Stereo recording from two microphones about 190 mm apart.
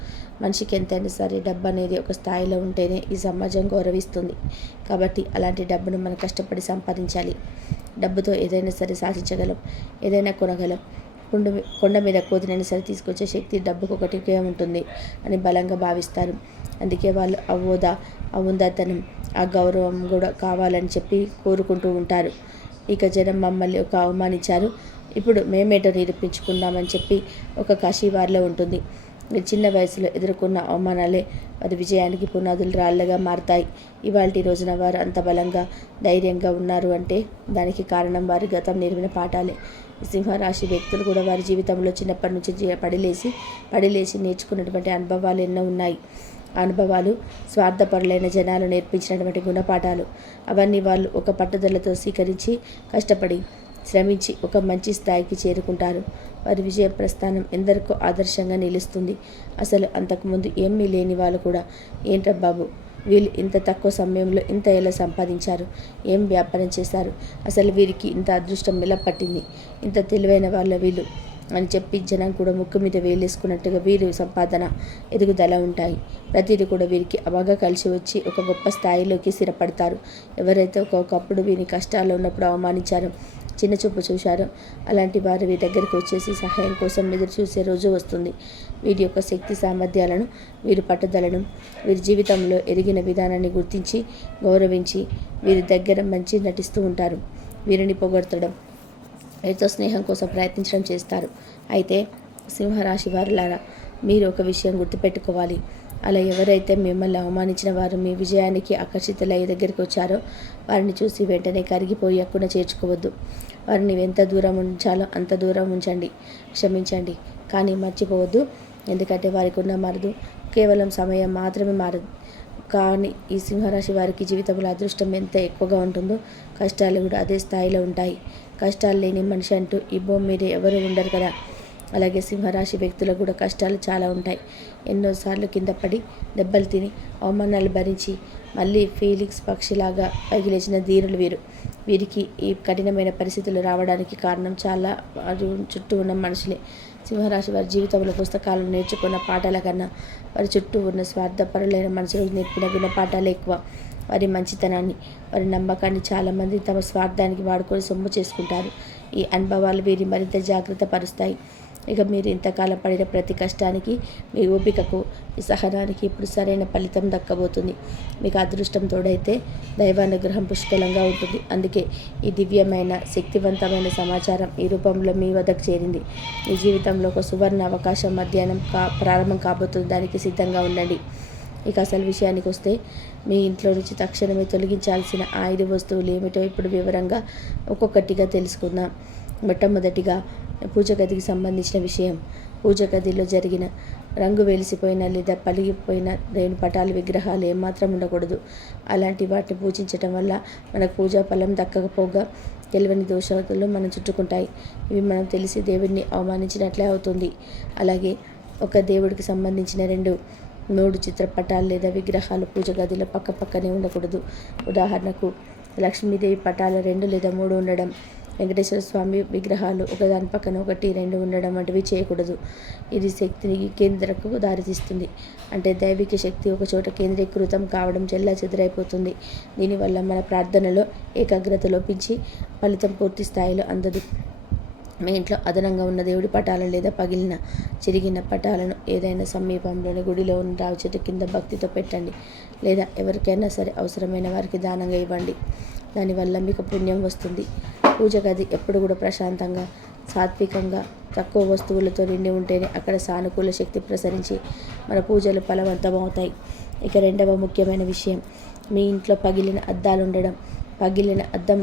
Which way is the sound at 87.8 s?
25° left (ahead or behind).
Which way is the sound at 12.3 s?
35° left (ahead or behind).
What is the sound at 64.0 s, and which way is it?
A woman's voice, 15° left (ahead or behind).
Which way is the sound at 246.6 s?
30° left (ahead or behind).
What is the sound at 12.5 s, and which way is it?
Speech, 15° left (ahead or behind).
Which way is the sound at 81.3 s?
15° left (ahead or behind).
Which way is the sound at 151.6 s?
20° left (ahead or behind).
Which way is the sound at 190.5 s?
15° left (ahead or behind).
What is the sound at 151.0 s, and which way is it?
A woman's voice, 35° left (ahead or behind).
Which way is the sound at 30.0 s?
20° left (ahead or behind).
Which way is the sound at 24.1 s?
20° left (ahead or behind).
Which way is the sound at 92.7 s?
15° left (ahead or behind).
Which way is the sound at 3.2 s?
30° left (ahead or behind).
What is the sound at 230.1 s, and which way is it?
A woman's voice, 20° left (ahead or behind).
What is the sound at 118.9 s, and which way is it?
A woman's voice, 15° left (ahead or behind).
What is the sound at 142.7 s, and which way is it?
Speech, 15° left (ahead or behind).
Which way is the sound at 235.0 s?
15° left (ahead or behind).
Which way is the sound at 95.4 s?
15° left (ahead or behind).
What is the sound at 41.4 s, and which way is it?
A woman's voice, 15° left (ahead or behind).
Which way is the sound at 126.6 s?
15° left (ahead or behind).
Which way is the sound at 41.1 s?
35° left (ahead or behind).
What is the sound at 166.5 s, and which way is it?
A woman's voice, 20° left (ahead or behind).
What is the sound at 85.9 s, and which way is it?
Speech, 35° left (ahead or behind).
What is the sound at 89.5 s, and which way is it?
A woman's voice, 20° left (ahead or behind).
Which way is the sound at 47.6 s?
20° left (ahead or behind).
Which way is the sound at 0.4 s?
15° left (ahead or behind).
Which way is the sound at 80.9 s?
35° left (ahead or behind).